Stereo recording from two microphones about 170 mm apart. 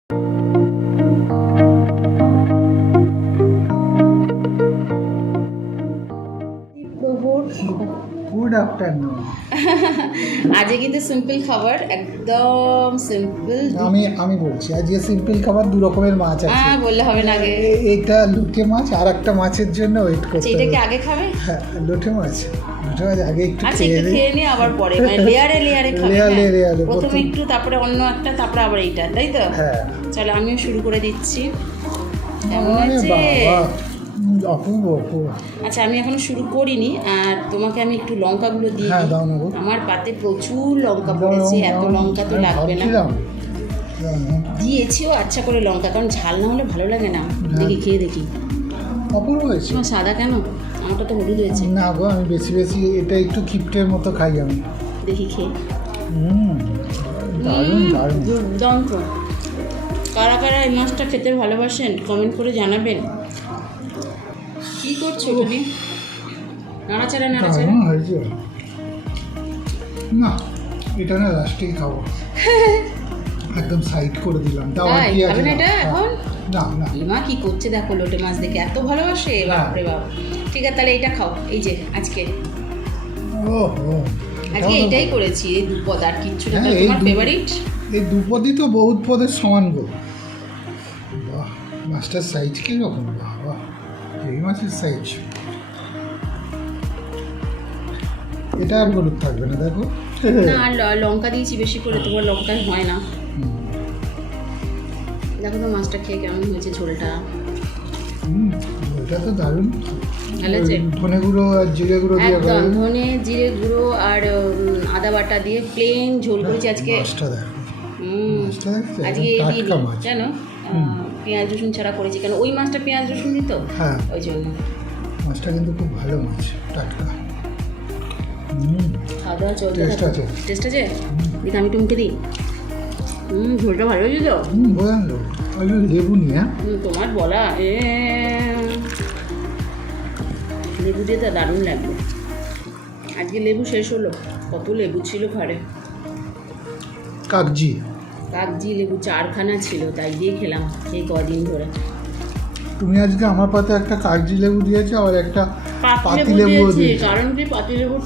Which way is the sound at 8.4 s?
15° left (ahead or behind).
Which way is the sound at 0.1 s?
Centre (ahead or behind).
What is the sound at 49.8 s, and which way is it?
Speech, 30° right (ahead or behind).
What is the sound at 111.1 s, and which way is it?
Speech, 50° left (ahead or behind).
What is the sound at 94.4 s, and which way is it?
Speech, 40° left (ahead or behind).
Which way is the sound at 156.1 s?
45° right (ahead or behind).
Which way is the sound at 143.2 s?
40° right (ahead or behind).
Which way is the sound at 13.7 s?
25° left (ahead or behind).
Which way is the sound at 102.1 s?
45° right (ahead or behind).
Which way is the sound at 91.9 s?
50° left (ahead or behind).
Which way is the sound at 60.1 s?
35° right (ahead or behind).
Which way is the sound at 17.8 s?
35° left (ahead or behind).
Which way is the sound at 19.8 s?
Centre (ahead or behind).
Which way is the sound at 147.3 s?
30° left (ahead or behind).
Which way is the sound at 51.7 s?
30° left (ahead or behind).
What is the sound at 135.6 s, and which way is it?
Speech, 30° left (ahead or behind).